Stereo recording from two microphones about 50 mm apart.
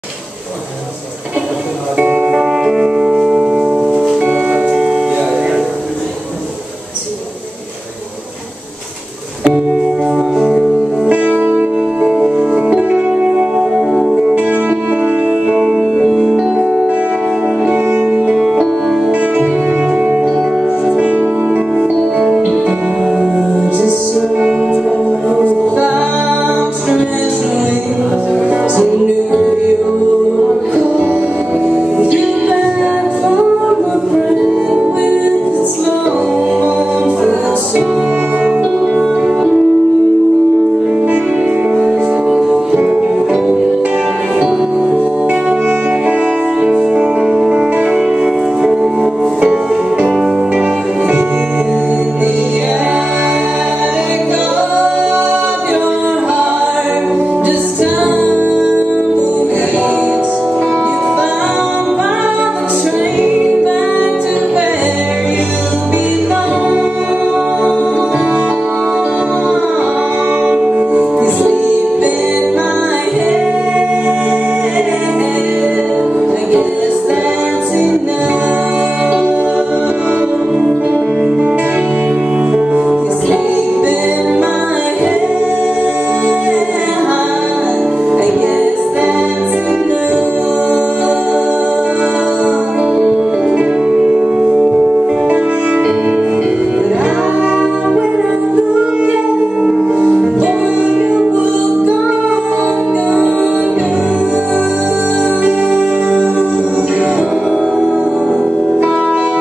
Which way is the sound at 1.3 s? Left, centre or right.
Right.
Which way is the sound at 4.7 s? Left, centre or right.
Centre.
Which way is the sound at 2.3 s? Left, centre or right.
Centre.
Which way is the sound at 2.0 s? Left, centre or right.
Right.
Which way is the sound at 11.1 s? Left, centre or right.
Right.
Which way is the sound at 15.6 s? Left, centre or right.
Centre.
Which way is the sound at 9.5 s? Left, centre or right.
Right.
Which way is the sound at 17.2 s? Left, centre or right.
Centre.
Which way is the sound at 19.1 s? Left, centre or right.
Right.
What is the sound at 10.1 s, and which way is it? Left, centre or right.
Music, centre.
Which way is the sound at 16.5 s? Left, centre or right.
Centre.